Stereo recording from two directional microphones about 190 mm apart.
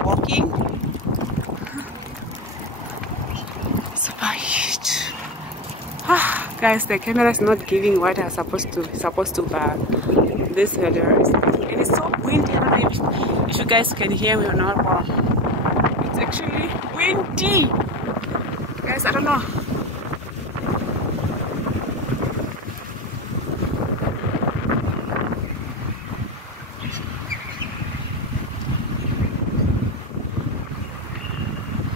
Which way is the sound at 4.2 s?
5° right (ahead or behind).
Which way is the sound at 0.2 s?
5° right (ahead or behind).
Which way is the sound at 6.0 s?
10° right (ahead or behind).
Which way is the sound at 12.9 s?
30° right (ahead or behind).